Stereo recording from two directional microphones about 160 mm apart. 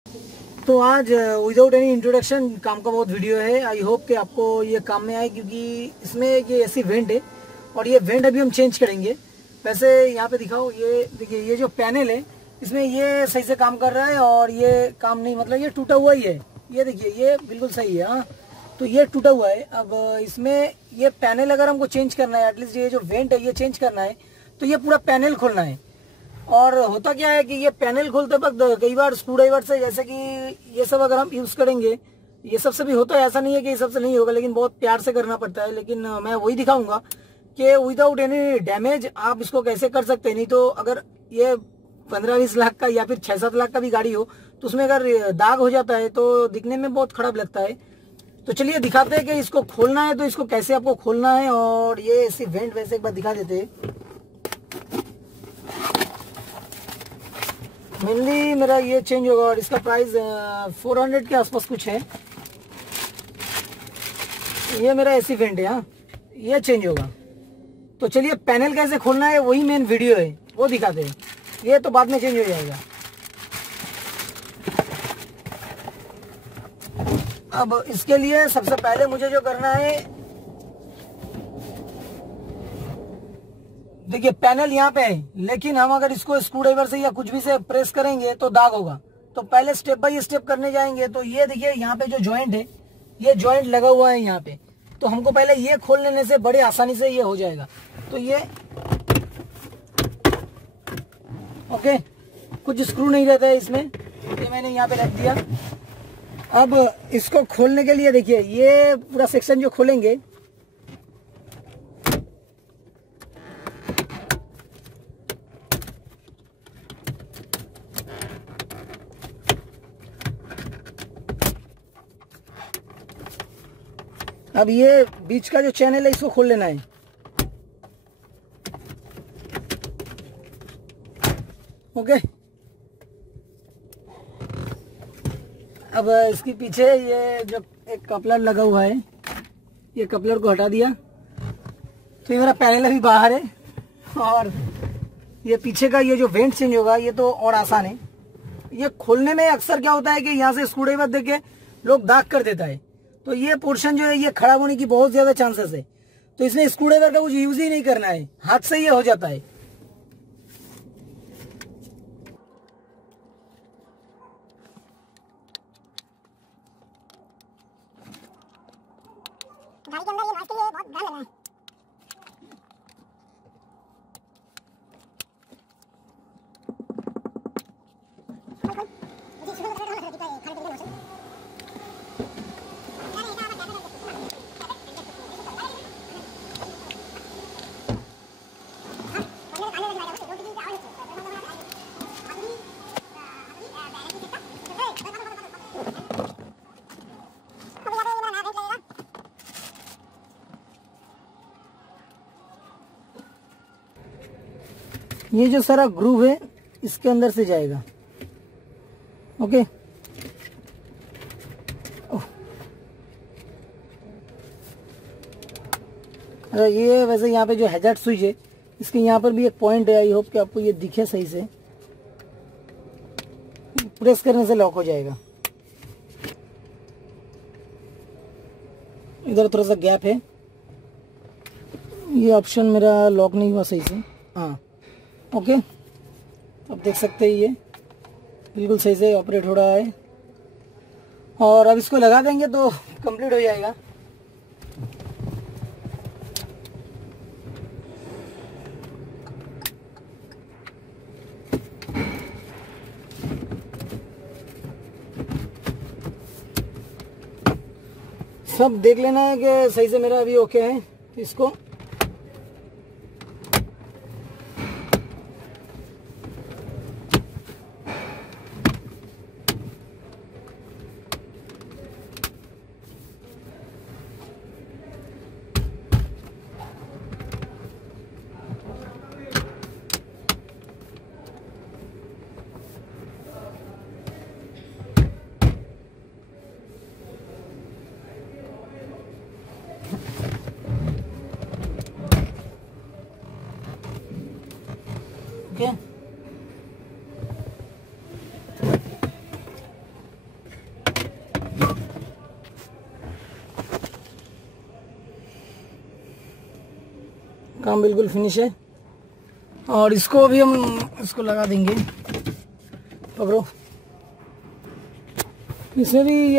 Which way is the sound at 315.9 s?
45° right (ahead or behind).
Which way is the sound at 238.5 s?
45° right (ahead or behind).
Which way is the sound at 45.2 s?
Centre (ahead or behind).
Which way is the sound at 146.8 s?
Centre (ahead or behind).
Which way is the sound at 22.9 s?
75° right (ahead or behind).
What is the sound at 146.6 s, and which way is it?
Speech, 10° right (ahead or behind).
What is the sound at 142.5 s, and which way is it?
Speech, 35° right (ahead or behind).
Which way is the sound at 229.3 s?
45° right (ahead or behind).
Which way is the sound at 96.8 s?
35° right (ahead or behind).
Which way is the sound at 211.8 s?
15° right (ahead or behind).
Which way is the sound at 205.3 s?
15° right (ahead or behind).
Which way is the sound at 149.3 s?
30° right (ahead or behind).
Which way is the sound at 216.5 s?
10° right (ahead or behind).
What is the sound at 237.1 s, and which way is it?
Speech, 40° right (ahead or behind).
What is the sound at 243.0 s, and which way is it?
Speech, centre (ahead or behind).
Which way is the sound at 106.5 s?
45° right (ahead or behind).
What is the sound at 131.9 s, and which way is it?
Speech, 90° right.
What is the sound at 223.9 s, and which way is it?
Speech, 20° right (ahead or behind).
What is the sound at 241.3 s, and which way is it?
Speech, 35° right (ahead or behind).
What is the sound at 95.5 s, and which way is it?
A man's voice, 80° right.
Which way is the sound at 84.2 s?
30° right (ahead or behind).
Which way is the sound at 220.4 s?
10° right (ahead or behind).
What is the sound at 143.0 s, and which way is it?
Speech, 20° right (ahead or behind).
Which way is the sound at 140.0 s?
40° right (ahead or behind).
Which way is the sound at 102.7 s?
35° right (ahead or behind).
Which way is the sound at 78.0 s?
35° right (ahead or behind).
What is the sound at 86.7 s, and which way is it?
Speech, 30° right (ahead or behind).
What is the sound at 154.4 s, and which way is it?
A man's voice, 90° right.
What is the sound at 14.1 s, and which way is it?
Speech, 90° right.